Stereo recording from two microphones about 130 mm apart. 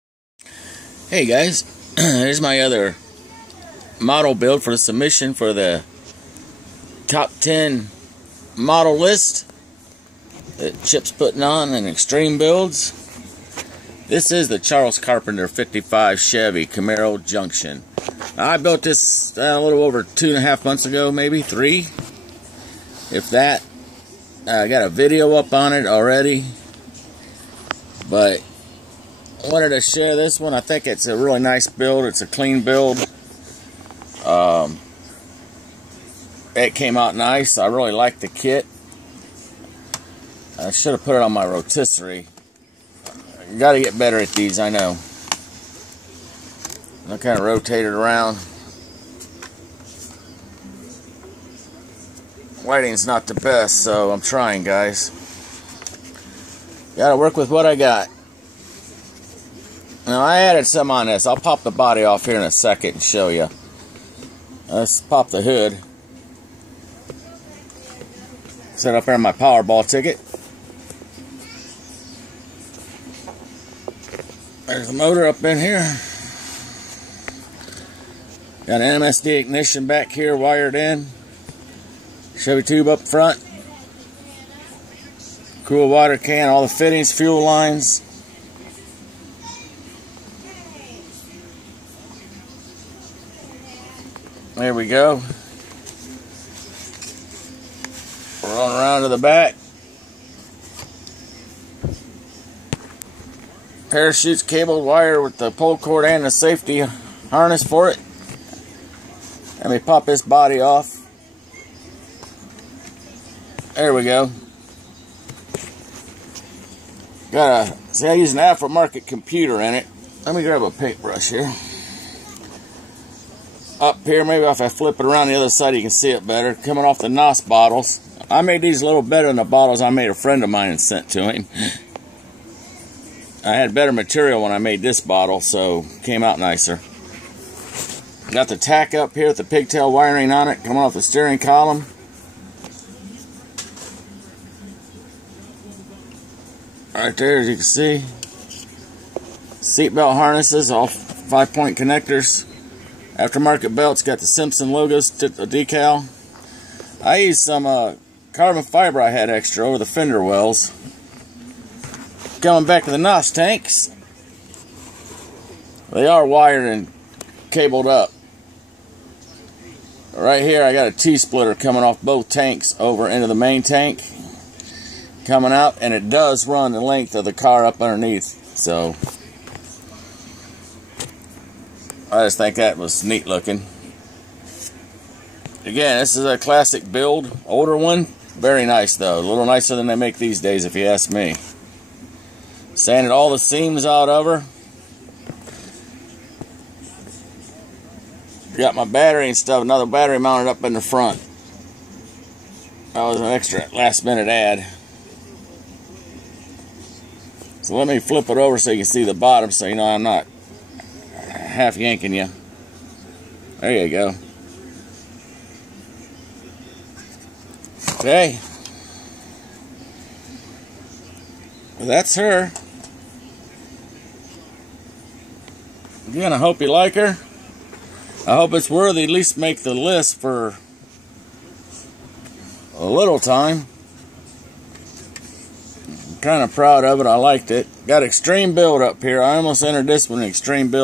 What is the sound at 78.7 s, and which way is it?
Speech, 35° left (ahead or behind).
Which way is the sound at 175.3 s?
20° right (ahead or behind).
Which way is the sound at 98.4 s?
5° left (ahead or behind).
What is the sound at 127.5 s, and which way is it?
Speech, 5° left (ahead or behind).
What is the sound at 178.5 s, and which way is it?
Speech, 15° right (ahead or behind).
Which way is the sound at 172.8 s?
25° right (ahead or behind).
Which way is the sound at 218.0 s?
5° left (ahead or behind).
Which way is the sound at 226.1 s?
Centre (ahead or behind).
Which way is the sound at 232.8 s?
15° left (ahead or behind).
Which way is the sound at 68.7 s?
15° left (ahead or behind).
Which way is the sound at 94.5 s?
20° left (ahead or behind).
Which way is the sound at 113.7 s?
15° left (ahead or behind).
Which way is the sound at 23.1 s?
35° left (ahead or behind).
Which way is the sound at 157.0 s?
25° left (ahead or behind).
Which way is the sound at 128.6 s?
30° left (ahead or behind).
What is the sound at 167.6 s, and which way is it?
Speech, 35° right (ahead or behind).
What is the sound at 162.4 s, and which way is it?
Speech, centre (ahead or behind).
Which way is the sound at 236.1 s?
15° left (ahead or behind).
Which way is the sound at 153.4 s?
40° left (ahead or behind).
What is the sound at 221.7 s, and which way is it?
A man's voice, 5° left (ahead or behind).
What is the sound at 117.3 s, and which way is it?
Speech, 5° left (ahead or behind).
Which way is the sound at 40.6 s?
10° left (ahead or behind).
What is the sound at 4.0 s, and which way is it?
Speech, 5° right (ahead or behind).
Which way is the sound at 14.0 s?
5° left (ahead or behind).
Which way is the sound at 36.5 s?
5° left (ahead or behind).